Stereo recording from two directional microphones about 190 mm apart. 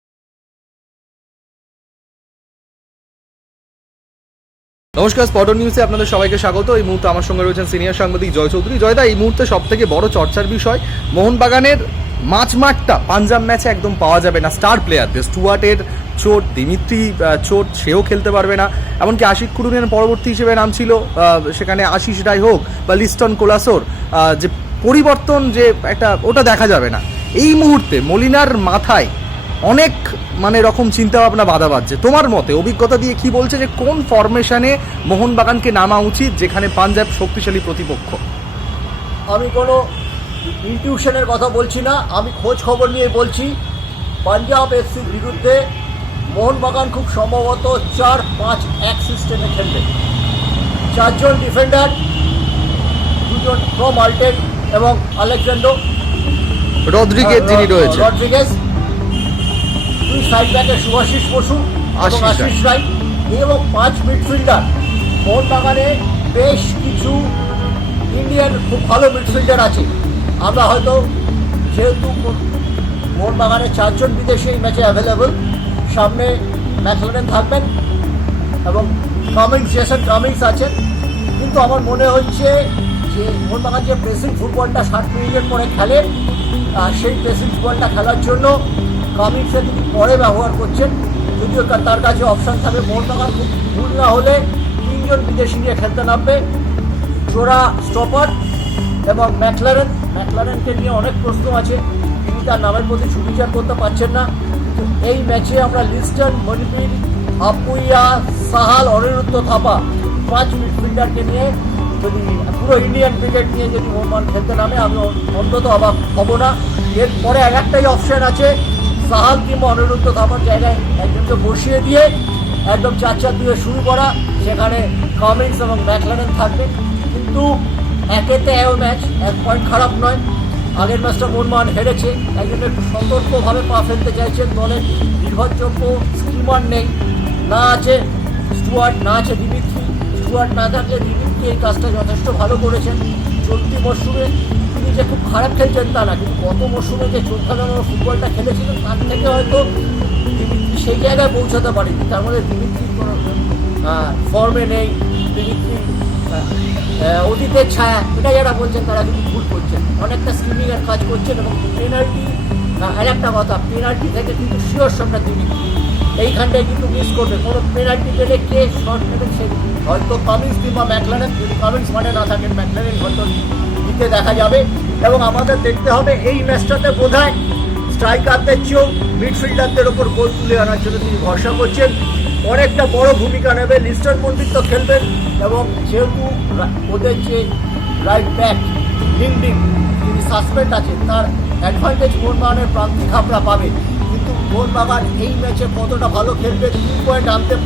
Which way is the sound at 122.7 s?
30° left (ahead or behind).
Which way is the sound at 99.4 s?
30° left (ahead or behind).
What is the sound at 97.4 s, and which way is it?
Speech, 25° left (ahead or behind).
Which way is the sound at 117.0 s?
20° left (ahead or behind).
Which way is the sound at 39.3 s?
25° left (ahead or behind).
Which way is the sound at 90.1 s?
25° left (ahead or behind).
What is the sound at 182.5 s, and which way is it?
A man's voice, centre (ahead or behind).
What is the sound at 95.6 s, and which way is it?
Speech, 30° left (ahead or behind).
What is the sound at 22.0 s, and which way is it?
Speech, 15° left (ahead or behind).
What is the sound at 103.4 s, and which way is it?
Speech, 25° left (ahead or behind).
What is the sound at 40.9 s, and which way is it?
Speech, 30° left (ahead or behind).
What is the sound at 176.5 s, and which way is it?
A man's voice, 5° left (ahead or behind).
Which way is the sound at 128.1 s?
30° left (ahead or behind).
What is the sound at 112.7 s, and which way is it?
Speech, 30° left (ahead or behind).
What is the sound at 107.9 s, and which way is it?
Speech, 25° left (ahead or behind).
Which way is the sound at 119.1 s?
30° left (ahead or behind).